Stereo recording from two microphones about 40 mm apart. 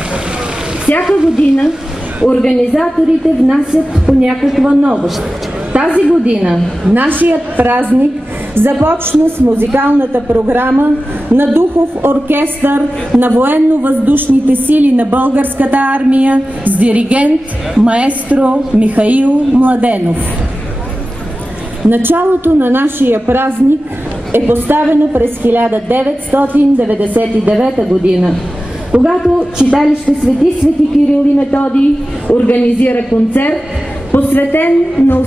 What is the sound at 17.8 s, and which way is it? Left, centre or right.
A woman's voice, right.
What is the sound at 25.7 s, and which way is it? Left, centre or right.
A woman's voice, right.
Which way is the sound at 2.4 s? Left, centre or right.
Centre.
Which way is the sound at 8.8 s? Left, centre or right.
Right.